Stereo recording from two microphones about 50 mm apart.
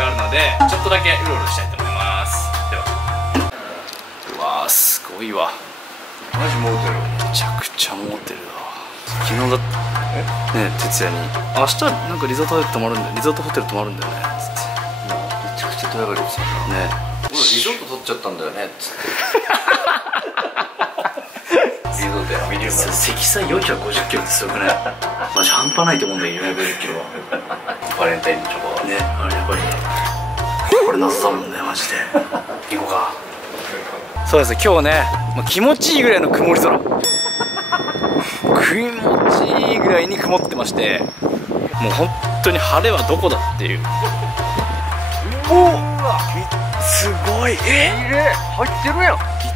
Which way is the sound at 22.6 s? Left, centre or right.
Centre.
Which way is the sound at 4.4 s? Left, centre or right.
Centre.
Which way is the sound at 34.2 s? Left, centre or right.
Centre.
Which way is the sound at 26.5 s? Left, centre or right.
Left.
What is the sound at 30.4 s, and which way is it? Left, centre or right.
Speech, centre.